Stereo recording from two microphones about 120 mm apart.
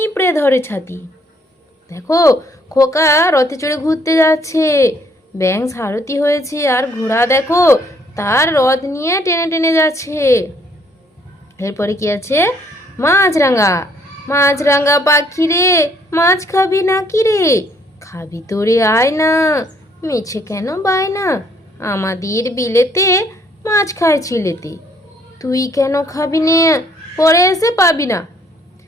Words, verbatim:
পিঁপড়ে ধরে ছাতি। দেখো খোকা রথে চড়ে ঘুরতে যাচ্ছে, ব্যাঙ সারথি হয়েছে, আর ঘোড়া দেখো তার রথ নিয়ে টেনে টেনে যাচ্ছে। এরপরে কি আছে? মাছরাঙা। মাছরাঙা পাখি রে, মাছ খাবি নাকি রে? খাবি তো রে, আয় না, মিছে কেন বায়না? আমাদের বিলেতে মাছ খায় চিলেতে, তুই কেন খাবি নে? পরে এসে পাবি না।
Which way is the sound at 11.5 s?
25° left (ahead or behind).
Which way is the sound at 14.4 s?
25° left (ahead or behind).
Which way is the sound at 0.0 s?
20° left (ahead or behind).